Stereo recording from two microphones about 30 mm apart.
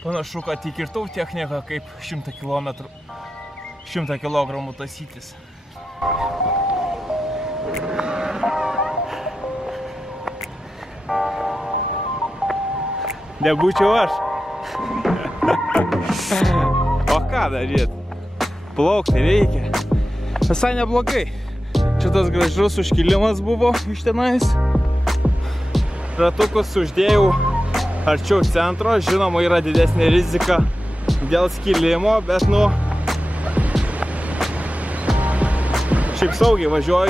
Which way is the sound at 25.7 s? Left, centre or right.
Centre.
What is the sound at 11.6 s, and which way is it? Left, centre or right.
Music, right.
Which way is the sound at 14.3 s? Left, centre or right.
Centre.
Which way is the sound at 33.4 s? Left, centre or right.
Right.